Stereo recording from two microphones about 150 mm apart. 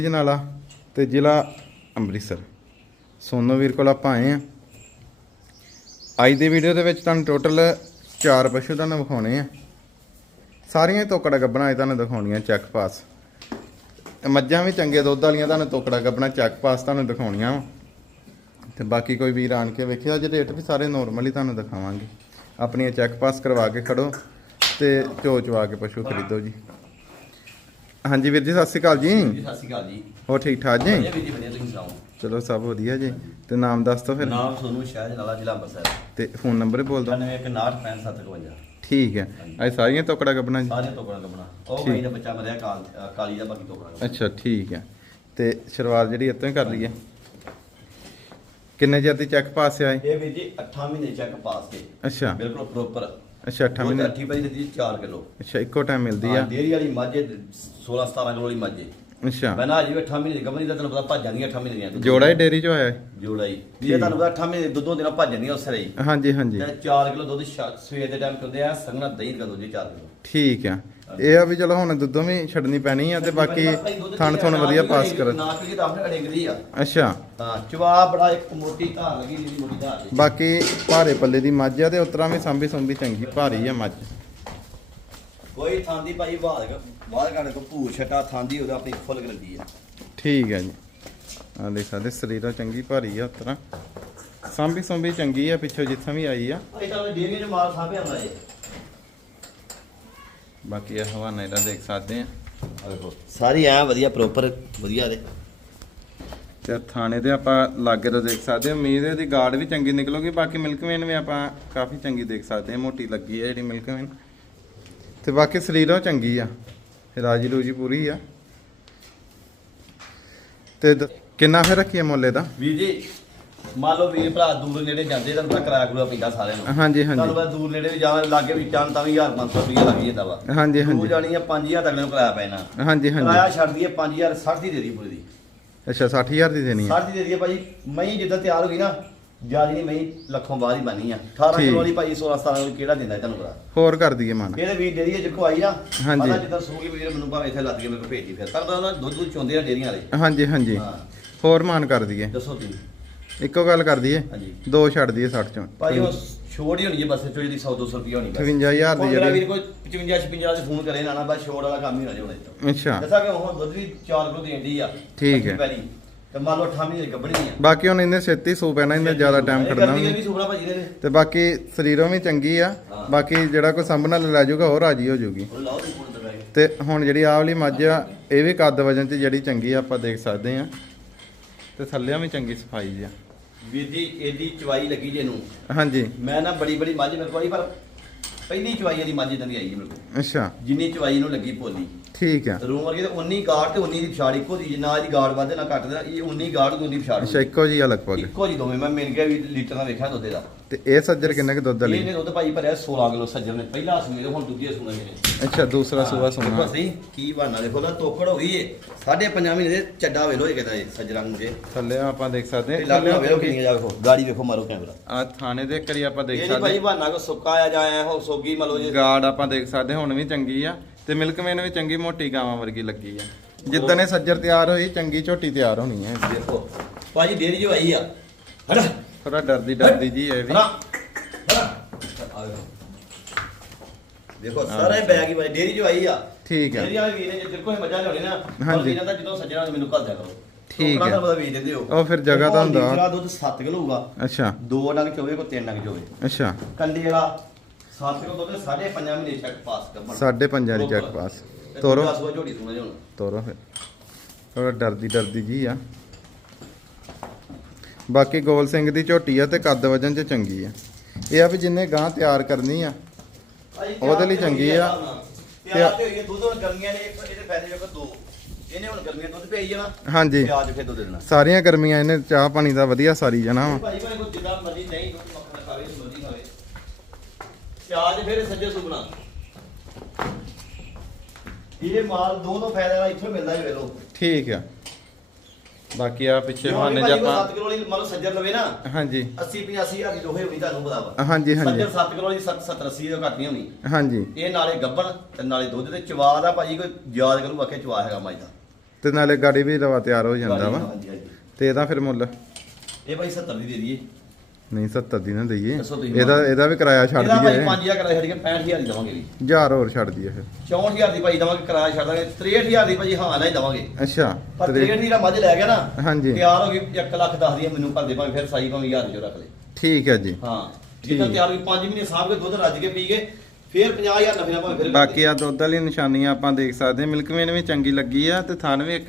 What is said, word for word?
ਜਨਾਲਾ ਤੇ ਜ਼ਿਲ੍ਹਾ ਅੰਮ੍ਰਿਤਸਰ ਸੋਨੂ ਵੀਰ ਕੋਲ ਆਪਾਂ ਆਏ ਆ। ਅੱਜ ਦੀ ਵੀਡੀਓ ਦੇ ਵਿੱਚ ਤੁਹਾਨੂੰ ਟੋਟਲ ਚਾਰ ਪਸ਼ੂ ਤੁਹਾਨੂੰ ਵਿਖਾਉਣੇ ਆ। ਸਾਰੀਆਂ ਤੋਕੜਾ ਗੱਬਣਾ ਅੱਜ ਤੁਹਾਨੂੰ ਦਿਖਾਉਣੀਆਂ ਚੱਕ ਪਾਸ। ਮੱਝਾਂ ਵੀ ਚੰਗੇ ਦੁੱਧ ਵਾਲੀਆਂ ਤੁਹਾਨੂੰ ਤੋਕੜਾ ਗੱਬਣਾ ਚੱਕ ਪਾਸ ਤੁਹਾਨੂੰ ਦਿਖਾਉਣੀਆਂ ਵਾ। ਤੇ ਬਾਕੀ ਕੋਈ ਵੀਰ ਆਣ ਕੇ ਵੇਖਿਆ ਜੇ ਰੇਟ ਵੀ ਸਾਰੇ ਨੋਰਮਲ ਹੀ ਤੁਹਾਨੂੰ ਦਿਖਾਵਾਂਗੇ। ਆਪਣੀਆਂ ਚੈੱਕ ਪਾਸ ਕਰਵਾ ਕੇ ਖੜੋ ਤੇ ਚੋ ਚਵਾ ਕੇ ਪਸ਼ੂ ਖਰੀਦੋ ਜੀ। ਹਾਂਜੀ ਵੀਰ ਜੀ, ਸਤਿ ਸ਼੍ਰੀ ਅਕਾਲ ਜੀ। ਸਤਿ ਸ਼੍ਰੀ ਅਕਾਲ ਜੀ। ਹੋਰ ਠੀਕ ਠਾਕ ਜੀ? ਵਧੀਆ ਵੀਰ ਜੀ, ਵਧੀਆ। ਤੁਸੀਂ ਸੁਣਾਓ? ਚਲੋ ਸਭ ਵਧੀਆ ਜੀ। ਤੇ ਨਾਮ ਦੱਸ ਦਿਓ ਫਿਰ। ਨਾਮ ਸੋਨੂ ਸ਼ਹਿਰ ਜਨਾਲਾ, ਜ਼ਿਲ੍ਹਾ ਅੰਮ੍ਰਿਤਸਰ। ਤੇ ਫੋਨ ਨੰਬਰ ਬੋਲ ਦਿਓ। ਨਵੇਂ ਇੱਕ ਉਨਾਹਠ ਪੈਂਹਠ ਸੱਤ ਇਕਵੰਜਾ। ਠੀਕ ਹੈ। ਅੱਜ ਸਾਰੀਆਂ ਤੋਕੜਾ ਗੱਬਣਾ ਜੀ? ਸਾਰੀਆਂ ਤੋਕੜਾ ਗੱਬਣਾ। ਉਹ ਭਾਈ ਦਾ ਬੱਚਾ ਮਰਿਆ ਕਾਲ ਕਾਲੀ ਦਾ, ਬਾਕੀ ਤੋਕੜਾ ਗੱਬਣਾ। ਅੱਛਾ ਠੀਕ ਹੈ। ਤੇ ਸ਼ੁਰੂਆਤ ਜਿਹੜੀ ਇੱਥੋਂ ਹੀ ਕਰ ਲਈਏ। ਕਿੰਨੇ ਚਿਰ ਦੀ ਚੈੱਕ ਪਾਸ ਆਏ? ਇਹ ਵੀਰ ਜੀ ਅੱਠਾਂ ਮਹੀਨੇ ਚੈੱਕ ਪਾਸ ਤੇ। ਅੱਛਾ, ਬਿਲਕੁਲ ਪ੍ਰੋਪਰ। ਅੱਛਾ, ਅੱਠਾਂ ਮਹੀਨੇ ਅੱਠੀ ਪਈ ਦਿੱਤੀ ਚਾਰ ਕਿਲੋ। ਅੱਛਾ, ਇੱਕੋ ਟਾਈਮ ਮਿਲਦੀ ਆ? ਡੇਰੀ ਵਾਲੀ ਮੱਝ ਸੋਲਾਂ ਸਤਾਰਾਂ ਕਿਲੋ ਵਾਲੀ ਮੱਝ। ਅੱਛਾ, ਮੈਂ ਨਾ ਜੀ ਅੱਠਾਂ ਮਹੀਨੇ ਦੀ ਗੱਭਣੀ ਦਾ ਤੁਹਾਨੂੰ ਪਤਾ ਭੱਜ ਜਾਂਦੀਆਂ ਅੱਠਾਂ ਮਹੀਨੇ ਦੀਆਂ। ਜੋੜਾ ਹੀ ਡੇਰੀ ਚੋਂ ਆਇਆ? ਜੋੜਾ ਹੀ। ਇਹ ਤੁਹਾਨੂੰ ਪਤਾ ਅੱਠਾਂ ਮਹੀਨੇ ਦੁੱਧੋਂ ਦਿਨਾਂ ਭੱਜ ਜਾਂਦੀਆਂ ਉਸੇ ਰਹੀ। ਹਾਂਜੀ ਹਾਂਜੀ। ਤੇ ਚਾਰ ਕਿਲੋ ਦੁੱਧ ਸਵੇਰ ਦੇ ਟਾਈਮ ਚੁੰਦੇ ਆ, ਸੰਘਣਾ ਦਹੀਂ ਕਦੋਂ ਜੀ ਚਾਰ ਕਿਲੋ। ਠੀਕ ਆ। ਇਹ ਆ ਵੀ ਚਲੋ ਹੁਣ ਦੁੱਧੋਂ ਵੀ ਛੱਡਣੀ ਪੈਣੀ ਆ ਤੇ ਬਾਕੀ ਥਣ ਥਣ ਵਧੀਆ ਪਾਸ ਕਰ। ਨਾ ਕਿ ਤਾਂ ਆਪਣੇ ਅੜੇਗਦੀ ਆ। ਅੱਛਾ ਹਾਂ, ਚਵਾ ਬੜਾ ਇੱਕ ਮੋਟੀ ਧਾਰ ਲੱਗੀ ਜੀ, ਮੋਟੀ ਧਾਰ। ਬਾਕੀ ਭਾਰੇ ਪੱਲੇ ਦੀ ਮੱਝ ਆ ਤੇ ਉਤਰਾ ਵੀ ਸੰਭੀ ਸੰਭੀ ਚੰਗੀ ਭਾਰੀ ਆ ਮੱਝ। ਕੋਈ ਥਾਂ ਦੀ ਭਾਈ ਬਾਦ ਬਾਦ ਕਾਣੇ ਕੋ ਭੂਰ ਛਟਾ ਥਾਂ ਦੀ ਉਹਦਾ ਆਪਣੀ ਫੁੱਲ ਗਰੰਟੀ ਆ। ਠੀਕ ਹੈ ਜੀ। ਆ ਦੇ ਸਾਡੇ ਸਰੀਰਾ ਚੰਗੀ ਭਾਰੀ ਆ, ਉਤਰਾ ਸੰਭੀ ਸੰਭੀ ਚੰਗੀ ਆ, ਪਿੱਛੋਂ ਜਿੱਥੋਂ ਵੀ ਆਈ ਆ। ਇਹ ਤਾਂ ਡੇਰੀਆਂ ਚ ਮਾਲ ਸਾਂਭਿਆ ਹੁੰਦਾ ਏ। ਬਾਕੀ ਇਹ ਹਵਾਨਾ ਇਹਦਾ ਦੇਖ ਸਕਦੇ ਆ। ਆ ਦੇਖੋ ਸਾਰੀ ਐ ਵਧੀਆ ਪ੍ਰੋਪਰ ਵਧੀਆ ਦੇ। ਤੇ ਥਾਣੇ ਤੇ ਆਪਾਂ ਲਾਗੇ ਤੋਂ ਦੇਖ ਸਕਦੇ ਹਾਂ। ਉਮੀਦ ਹੈ ਦੀ ਗਾਰਡ ਵੀ ਚੰਗੀ ਨਿਕਲੋਗੀ। ਬਾਕੀ ਮਿਲਕ ਵੇਨ ਵੀ ਆਪਾਂ ਕਾਫੀ ਚੰਗੀ ਦੇਖ ਸਕਦੇ ਹਾਂ, ਮੋਟੀ ਲੱਗੀ ਹੈ ਜਿਹੜੀ ਮਿਲਕ ਵੇਨ। ਤੇ ਬਾਕੀ ਸਰੀਰੋਂ ਚੰਗੀ ਆ, ਰਾਜੀ ਰੂਜੀ ਪੂਰੀ ਆ। ਤੇ ਕਿੰਨਾ ਫਿਰ ਰੱਖੀਏ ਮੁੱਲੇ ਦਾ ਵੀਰ ਜੀ? ਮੰਨ ਲਓ ਵੀਰ ਭਰਾ ਦੂਰ ਨੇੜੇ ਜਾਂਦੇ ਤੁਹਾਨੂੰ ਤਾਂ ਕਿਰਾਇਆ ਕਰੂਆ ਪੈਂਦਾ ਸਾਰਿਆਂ ਨੂੰ। ਹਾਂਜੀ ਹਾਂਜੀ। ਤੁਹਾਨੂੰ ਦੂਰ ਨੇੜੇ ਵੀ ਜਾਣ ਲੱਗੇ ਵੀ ਚਾਨ ਤਾਂ ਵੀ ਹਜ਼ਾਰ ਪੰਜ ਸੌ ਰੁਪਇਆ ਲੱਗ ਜਾਂਦਾ ਵਾ। ਹਾਂਜੀ ਹਾਂਜੀ। ਦੂਰ ਜਾਣੀ ਆ ਪੰਜ ਹਜ਼ਾਰ ਤੱਕ ਨੂੰ ਕਿਰਾਇਆ ਪੈਣਾ। ਹਾਂਜੀ ਹਾਂਜੀ। ਕਿਰਾਇਆ ਛੱਡ ਦਈਏ ਪੰਜ ਹਜ਼ਾਰ ਸੱਠ ਦੀ ਦੇ ਦੀ ਪੂਰੀ ਦੀ। ਅੱਛਾ, ਸੱਠ ਹਜ਼ਾਰ ਦੀ ਦੇਣੀ ਹੈ? ਸੱਠ ਦੀ ਦੇ ਦਈਏ ਭਾਈ। ਮਹੀਂ ਜਿੱਦਾਂ ਤਿਆਰ ਹੋ ਗਈ ਨਾ ਜਿਆਦਾ ਨਹੀਂ, ਮਹੀਂ ਲੱਖੋਂ ਬਾਹਰ ਹੀ ਬਣੀ ਆ। ਅਠਾਰਾਂ ਕਿਲੋ ਵਾਲੀ ਭਾਈ ਸੋਲਾਂ ਸਤਾਰਾਂ ਕਿਲੋ ਕਿਹੜਾ ਦਿੰਦਾ ਤੁਹਾਨੂੰ ਪਤਾ। ਹੋਰ ਕਰ ਦਈਏ ਮਨ ਇਹਦੇ ਵੀਰ ਡੇਰੀ ਜਿੱਕੋ ਆਈ ਨਾ। ਹਾਂਜੀ। ਜਿੱਦਾਂ ਸੂਗੀ ਵੀਰ ਮੈਨੂੰ ਭਾਵੇਂ ਇੱਥੇ ਲੱਗ ਕੇ ਮੇਰੇ ਕੋਲ ਭੇਜੀ ਫਿਰ ਤੁਹਾਨੂੰ ਪਤਾ ਦੁੱਧ ਦੁੱਧ ਚੋਂਦੇ ਆ ਡੇਰੀਆਂ ਵਾਲੇ। ਹਾਂਜੀ ਹਾਂਜੀ। ਹੋਰ ਮਾਨ ਕਰ ਦਈਏ? ਦੱਸੋ ਤੁਸੀਂ। ਇੱਕੋ ਗੱਲ ਕਰ ਦਈਏ? ਹਾਂਜੀ। ਦੋ ਛੱਡ ਦਈਏ ਸੱਠ ਚੋਂ ਭਾਈ। ਉਹ ਛੋੜ ਹੀ ਹੋਣੀ ਹੈ ਬਸ ਜਿਹੜੀ ਸੌ ਦੋ ਸੌ ਰੁਪਏ ਹੋਣੀ। ਅਠਵੰਜਾ ਹਜ਼ਾਰ ਦੀ ਜਿਹੜੀ ਵੀਰ ਕੋਈ ਪਚਵੰਜਾ ਛਪੰਜਾ ਦੇ ਫੋਨ ਕਰੇ ਨਾ ਨਾ ਬਸ ਛੋੜ ਵਾਲਾ ਕੰਮ ਹੀ ਹੋ ਜਾਵੇ ਉਹਦੇ। ਅੱਛਾ। ਦੱਸਾਂ ਕਿ ਹੁਣ ਦੁੱਧ ਵੀ ਚਾਰ ਕਿਲੋ ਦੇਂਦੀ ਆ। ਠੀਕ ਹੈ। ਤੇ ਮੰਨ ਲਓ ਅੱਠਾਂ ਮਹੀਨੇ ਗੱਭਣੀ ਆ। ਬਾਕੀ ਹੁਣ ਇਹਨੇ ਛੇਤੀ ਸੂ ਪੈਣਾ, ਇਹਨੇ ਜ਼ਿਆਦਾ ਟਾਈਮ ਖੜਨਾ ਨਹੀਂ। ਤੇ ਬਾਕੀ ਸਰੀਰੋਂ ਵੀ ਚੰਗੀ ਆ। ਬਾਕੀ ਜਿਹੜਾ ਕੋਈ ਸਾਂਭਣ ਨਾਲ ਲੈ ਜਾਊਗਾ ਉਹ ਰਾਜੀ ਹੋ ਜਾਊਗੀ। ਤੇ ਹੁਣ ਜਿਹੜੀ ਆਹ ਵਾਲੀ ਮੱਝ ਆ ਇਹ ਵੀ ਕੱਦ ਵਜਨ ਤੇ ਜਿਹੜੀ ਚੰਗੀ ਆ ਆਪਾਂ ਦੇਖ ਸਕਦੇ ਆ। ਤੇ ਥੱਲੇ ਵੀ ਚੰਗੀ ਸਫਾਈ ਜੀ ਵੀਰ ਜੀ। ਇਹਦੀ ਚਵਾਈ ਲੱਗੀ ਜੇ ਨੂੰ ਹਾਂਜੀ। ਮੈਂ ਨਾ ਬੜੀ ਬੜੀ ਮੱਝ ਮੇਰੇ ਕੋਲ ਪਰ ਪਹਿਲੀ ਚਵਾਈ ਇਹਦੀ ਮੱਝ ਇਦਾਂ ਦੀ ਆਈ ਮੇਰੇ ਕੋਲ। ਅੱਛਾ ਜਿੰਨੀ ਚਵਾਈ ਨੂੰ ਲੱਗੀ ਪੋਲੀ ਠੀਕ ਆ। ਰੂਮ ਵਰਗੀ ਤੇ ਉਨੀ ਗਾੜ ਤੇ ਉਨੀ ਦੀ ਪਛਾੜ ਇੱਕੋ ਜੀ ਨਾ ਇਹਦੀ ਗਾੜ ਵੱਧ ਨਾ ਘੱਟ ਦਾ ਇਹ ਉਨੀ ਗਾੜ ਉਨੀ ਪਛਾੜ। ਅੱਛਾ ਇੱਕੋ ਜੀ ਆ ਲਗਭਗ ਇੱਕੋ ਜੀ ਦੋਵੇਂ। ਮੈਂ ਮਿਲ ਗਿਆ ਵੀ ਲੀਟਰ ਦਾ ਵੇਖਿਆ ਦੁੱਧ ਦਾ। ਤੇ ਇਹ ਸੱਜਰ ਕਿੰਨੇ ਕੁ ਦੁੱਧ ਦਾ ਲਈ? ਇਹਨੇ ਦੁੱਧ ਭਾਈ ਭਰਿਆ ਸੋਲਾਂ ਕਿਲੋ ਸੱਜਰ ਨੇ। ਪਹਿਲਾ ਸੂਏ ਹੁਣ ਦੂਜੇ ਸੂਏ ਨੇ। ਅੱਛਾ ਦੂਸਰਾ ਸੂਆ ਸੋਣਾ ਸਹੀ ਕੀ ਬਹਾਨਾ ਦੇਖੋ ਨਾ ਤੋਕੜ ਹੋ ਗਈ ਏ ਸਾਢੇ ਪੰਜਾਂ ਮਹੀਨੇ ਦੇ ਚੱਡਾ ਵੇਲੋ ਇਹ ਕਹਿੰਦਾ ਇਹ ਸੱਜਰਾਂ ਨੂੰ ਜੇ ਥੱਲੇ ਆਪਾਂ ਦੇਖ ਸਕਦੇ ਹਾਂ। ਥੱਲੇ ਵੇਖੋ ਕਿੰਨੀ ਜਾ ਵੇਖੋ ਗਾੜੀ ਵੇਖੋ ਮਾਰੋ ਕੈਮਰਾ ਆ ਥਾਣੇ ਦੇ ਕਰੀ ਆਪਾਂ ਦੇਖ ਸਕਦੇ ਹਾਂ। ਇਹ ਭਾਈ ਬਹਾਨਾ ਕੋ ਸੁੱਕਾ ਆ ਜਾਇਆ ਹੋ ਸੋਗੀ ਮਲੋ ਜੇ ਗਾੜ ਆਪਾਂ ਦੇਖ ਸਕਦੇ ਹੁਣ ਵੀ ਚੰਗੀ ਆ ਤੇ ਮਿਲਕ ਵੇਨ ਵੀ ਚੰਗੀ ਮੋਟੀ ਗਾਵਾਂ ਵਰਗੀ ਲੱਗੀ ਆ। ਜਿੱਦਾਂ ਨੇ ਸੱਜਰ ਤਿਆਰ ਹੋਈ ਚੰਗੀ ਝੋਟੀ ਤਿਆਰ ਹੋਣੀ ਹੈ। ਦੇਖੋ ਭਾਜੀ ਡੇਰੀ ਜੋ ਆਈ ਆ ਹੜਾ ਥੋੜਾ ਡਰਦੀ ਡਰਦੀ ਜੀ ਇਹ ਵੀ ਦੇਖੋ ਸਾਰਾ ਬੈਗ ਹੀ ਭਾਈ ਡੇਰੀ ਜੋ ਆਈ ਆ ਠੀਕ ਹੈ। ਡੇਰੀ ਵਾਲੇ ਵੀਰ ਨੇ ਜੇ ਦੇਖੋ ਇਹ ਮੱਝਾਂ ਲਿਆਉਣੀ ਨਾ ਹਾਂਜੀ ਇਹਨਾਂ ਦਾ ਜਦੋਂ ਸੱਜਣਾ ਮੈਨੂੰ ਘੱਲ ਦਿਆ ਕਰੋ ਠੀਕ ਹੈ। ਉਹ ਵੇਚ ਦਿੰਦੇ ਹੋ ਉਹ ਫਿਰ ਜਗ੍ਹਾ ਤਾਂ ਹੁੰਦਾ ਲੀਟਰ ਦੁੱਧ ਸੱਤ ਕਿਲੋ ਹੋਊਗਾ। ਅੱਛਾ ਦੋ ਡੰਗ ਚੋਵੇ ਕੋ ਤਿੰਨ ਡੰਗ ਚੋਵੇ। ਅੱਛਾ ਕੰਡੀ ਵਾਲਾ ਸੱਤ ਕਿਲੋ ਦੁੱਧ ਸਾਢੇ ਪੰਜਾਂ ਮਹੀਨੇ ਚੈੱਕ ਪਾਸ ਕਰ ਸਾਢੇ ਪੰਜਾਂ ਦੀ ਚੈੱਕ ਪਾਸ ਤੋਰੋ ਝੋਟੀ ਸੁਣਾ ਹੁਣ ਤੋਰੋ ਫਿਰ ਥੋੜਾ ਡਰਦੀ ਡਰਦੀ ਜੀ ਆ। ਬਾਕੀ ਗੋਲ ਸਿੰਘ ਦੀ ਝੋਟੀ ਆ ਤੇ ਕੱਦ ਵਜਨ ਚ ਚੰਗੀ ਆ। ਇਹ ਆ ਵੀ ਜਿੰਨੇ ਗਾਂ ਤਿਆਰ ਕਰਨੀ ਆ ਉਹਦੇ ਲਈ ਚੰਗੀ ਆ। ਤਿਆਰ ਤੇ ਹੋਈ ਦੁੱਧ ਹੁਣ ਗਰਮੀਆਂ ਨੇ ਇਹਦੇ ਫਾਇਦੇ ਵੇਖੋ ਦੋ ਇਹਨੇ ਹੁਣ ਗਰਮੀਆਂ ਦੁੱਧ ਪਈ ਜਾਣਾ ਹਾਂਜੀ ਪਿਆਜ ਫੇਰ ਦੁੱਧ ਦੇਣਾ ਸਾਰੀਆਂ ਗਰਮੀਆਂ ਇਹਨੇ ਚਾਹ ਪਾਣੀ ਦਾ ਵਧੀਆ ਸਾਰੀ ਜਾਣਾ ਵਾ ਭਾਈ ਭਾਈ ਕੋਈ ਜਿੱਦਾਂ ਮਰਜ਼ੀ ਨਹੀਂ ਮੱਖਣ ਖਾਵੇ ਮਰਜ਼ੀ ਖਾਵੇ ਪਿਆਜ ਫੇਰ ਸੱਜੇ ਸੁਪਨਾ ਇਹ ਮਾਲ ਦੋਨੋਂ ਫਾਇਦਾ ਇੱਥੋਂ ਮਿਲਦਾ ਹੀ ਵੇਲੋ ਠੀਕ ਆ। ਬਾਕੀ ਆ ਪਿੱਛੇ ਮਾਨੇ ਜੇ ਆਪਾਂ ਸੱਤ ਕਿਲੋ ਵਾਲੀ ਮੰਨ ਲਓ ਸੱਜਰ ਲਵੇ ਨਾ ਹਾਂਜੀ ਅੱਸੀ ਪਚਾਸੀ ਹਜ਼ਾਰ ਦੀ ਦੋਹੇ ਹੋਣੀ ਤੁਹਾਨੂੰ ਪਤਾ ਵਾ ਹਾਂਜੀ ਹਾਂਜੀ ਸੱਜਰ ਸੱਤ ਕਿਲੋ ਵਾਲੀ ਸੱਤਰ ਅੱਸੀ ਦਾ ਘੱਟ ਨਹੀਂ ਹੋਣੀ ਹਾਂਜੀ। ਇਹ ਨਾਲੇ ਗੱਬਣ ਤੇ ਨਾਲੇ ਦੁੱਧ ਤੇ ਚਵਾ ਦਾ ਭਾਜੀ ਕੋਈ ਯਾਦ ਕਰੂ ਆਖੇ ਚਵਾ ਹੈਗਾ ਮੱਝ ਦਾ ਤੇ ਨਾਲੇ ਗਾੜੀ ਵੀ ਰਵਾ ਤਿਆਰ ਹੋ ਜਾਂਦਾ ਵਾ ਹਾਂਜੀ ਹਾਂਜੀ। ਤੇ ਇਹਦਾ ਫਿਰ ਮੁੱਲ ਇਹ ਭਾਈ ਸੱਤਰ ਦੀ ਦੇ ਦਈਏ ਨਹੀਂ ਸੱਤਰ ਦੀ ਨਾ ਦਈਏ ਇਹਦਾ ਇਹਦਾ ਵੀ ਕਿਰਾਇਆ ਛੱਡ ਦਈਏ ਪੰਜ ਹਜ਼ਾਰ ਕਿਰਾਇਆ ਛੱਡ ਕੇ ਪੈਂਹਠ ਹਜ਼ਾਰ ਦੀ ਦਵਾਂਗੇ ਵੀ ਹਜ਼ਾਰ ਹੋਰ ਛੱਡ ਦਈਏ ਫਿਰ ਚੌਂਹਠ ਹਜ਼ਾਰ ਦੀ ਭਾਈ ਦਵਾਂਗੇ ਕਿਰਾਇਆ ਛੱਡ ਦਾਂਗੇ ਤਰੇਹਠ ਹਜ਼ਾਰ ਦੀ ਭਾਜੀ ਹਾਂ ਨਾ ਹੀ ਦਵਾਂਗੇ। ਅੱਛਾ ਪਰ ਤਰੇਹਠ ਦੀ ਦਾ ਮੱਝ ਲੈ ਗਿਆ ਨਾ ਹਾਂਜੀ ਤਿਆਰ ਹੋ ਗਈ ਇੱਕ ਲੱਖ ਦਸ ਦੀ ਮੈਨੂੰ ਭਰ ਦੇ ਭਾਵੇਂ ਫਿਰ ਸਾਈ ਭਾਵੇਂ ਹਜ਼ਾਰ ਜੋ ਰੱਖ ਲੈ ਠੀਕ ਹੈ ਜੀ ਹਾਂ ਜਿੱਦਾਂ ਤਿਆਰ ਹੋਈ ਪੰਜ ਮਹੀਨੇ ਸਾਂਭ ਕੇ ਦੁੱਧ ਰੱਜ ਕੇ ਪੀ ਗਏ ਫਿਰ ਪੰਜਾਹ ਹਜ਼ਾਰ ਨਫੇ ਨਾਲ ਭਾਵੇਂ ਫਿਰ ਬਾਕੀ ਆ ਦੁੱਧ ਵਾਲੀ ਨਿਸ਼ਾਨੀਆਂ ਆਪਾਂ ਦੇਖ ਸਕਦੇ ਹਾਂ। ਮਿਲਕ ਵੇਨ ਵੀ ਚੰਗੀ ਲੱਗੀ ਆ ਤੇ ਥਣ ਵੀ ਇੱਕ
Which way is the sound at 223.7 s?
20° left (ahead or behind).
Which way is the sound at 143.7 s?
10° left (ahead or behind).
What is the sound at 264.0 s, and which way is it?
Speech, 20° left (ahead or behind).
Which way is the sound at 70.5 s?
15° left (ahead or behind).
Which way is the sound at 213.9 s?
55° left (ahead or behind).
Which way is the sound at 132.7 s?
15° left (ahead or behind).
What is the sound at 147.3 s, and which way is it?
Speech, centre (ahead or behind).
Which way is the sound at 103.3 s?
60° left (ahead or behind).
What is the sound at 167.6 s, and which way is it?
Speech, 15° left (ahead or behind).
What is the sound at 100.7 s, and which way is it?
Speech, centre (ahead or behind).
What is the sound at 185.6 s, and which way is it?
A man's voice, 15° left (ahead or behind).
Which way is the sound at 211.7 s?
5° left (ahead or behind).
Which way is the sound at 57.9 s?
10° left (ahead or behind).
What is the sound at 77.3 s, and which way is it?
Speech, centre (ahead or behind).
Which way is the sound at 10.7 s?
20° left (ahead or behind).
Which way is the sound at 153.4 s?
20° left (ahead or behind).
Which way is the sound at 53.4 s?
15° left (ahead or behind).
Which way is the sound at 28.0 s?
15° left (ahead or behind).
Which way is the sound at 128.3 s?
5° left (ahead or behind).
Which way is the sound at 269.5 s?
10° left (ahead or behind).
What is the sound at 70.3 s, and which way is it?
A man's voice, 10° left (ahead or behind).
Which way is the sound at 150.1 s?
15° left (ahead or behind).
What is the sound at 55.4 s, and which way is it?
A man's voice, 10° left (ahead or behind).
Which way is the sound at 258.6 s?
15° left (ahead or behind).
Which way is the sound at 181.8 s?
5° left (ahead or behind).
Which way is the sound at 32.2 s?
15° left (ahead or behind).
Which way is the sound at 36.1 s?
15° left (ahead or behind).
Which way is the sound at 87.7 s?
30° left (ahead or behind).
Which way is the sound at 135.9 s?
20° left (ahead or behind).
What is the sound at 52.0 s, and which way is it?
A man's voice, 15° left (ahead or behind).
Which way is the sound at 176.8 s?
15° left (ahead or behind).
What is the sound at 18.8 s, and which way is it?
A man's voice, 25° left (ahead or behind).